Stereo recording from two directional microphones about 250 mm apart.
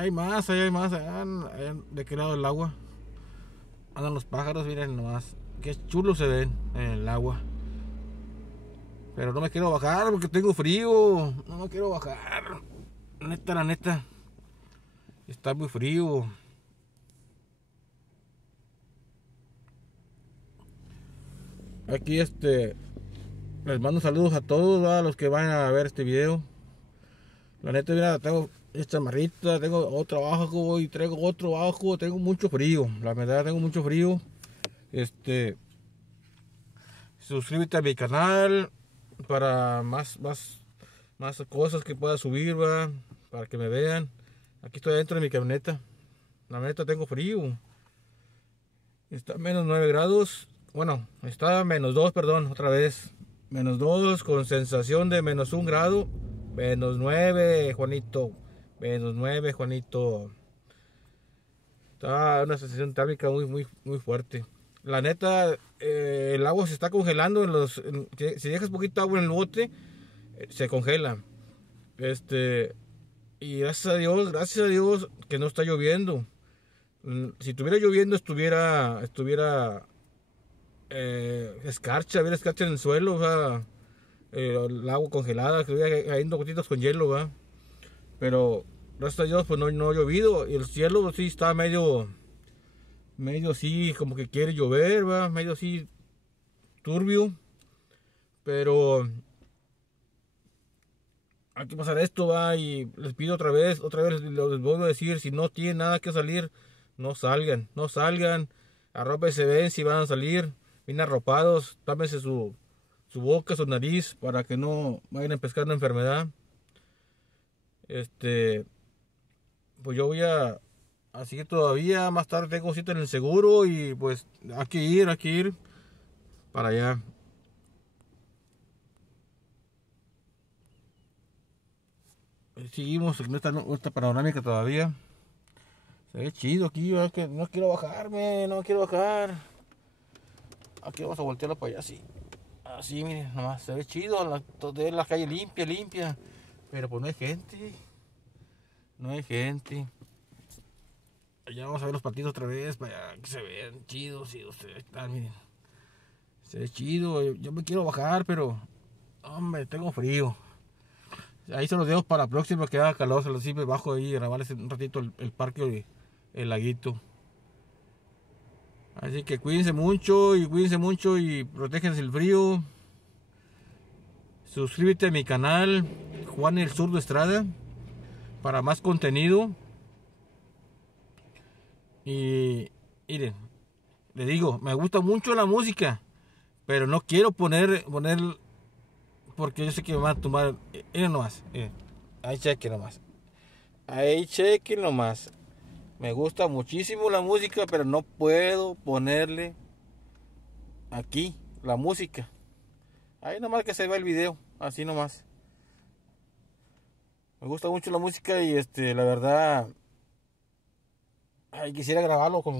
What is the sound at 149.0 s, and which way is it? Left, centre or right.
Speech, centre.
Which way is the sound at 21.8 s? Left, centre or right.
Centre.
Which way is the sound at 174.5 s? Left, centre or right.
Centre.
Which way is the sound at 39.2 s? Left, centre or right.
Right.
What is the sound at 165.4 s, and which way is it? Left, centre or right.
Speech, centre.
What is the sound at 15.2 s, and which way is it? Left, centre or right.
A man's voice, centre.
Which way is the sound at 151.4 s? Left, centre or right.
Centre.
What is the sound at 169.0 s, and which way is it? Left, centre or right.
Speech, centre.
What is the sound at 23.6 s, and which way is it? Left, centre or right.
Speech, centre.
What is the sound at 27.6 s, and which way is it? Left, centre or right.
Speech, centre.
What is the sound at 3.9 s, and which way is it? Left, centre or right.
A man's voice, centre.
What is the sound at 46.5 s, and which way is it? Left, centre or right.
A man's voice, right.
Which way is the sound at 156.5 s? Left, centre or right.
Centre.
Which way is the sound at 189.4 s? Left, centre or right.
Centre.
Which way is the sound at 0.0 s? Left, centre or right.
Centre.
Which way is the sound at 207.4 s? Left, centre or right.
Centre.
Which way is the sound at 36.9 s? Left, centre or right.
Centre.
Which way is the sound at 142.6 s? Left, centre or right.
Centre.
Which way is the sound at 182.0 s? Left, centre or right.
Centre.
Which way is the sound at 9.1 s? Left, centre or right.
Centre.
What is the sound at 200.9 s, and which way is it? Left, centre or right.
A man's voice, centre.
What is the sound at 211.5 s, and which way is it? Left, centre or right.
Speech, centre.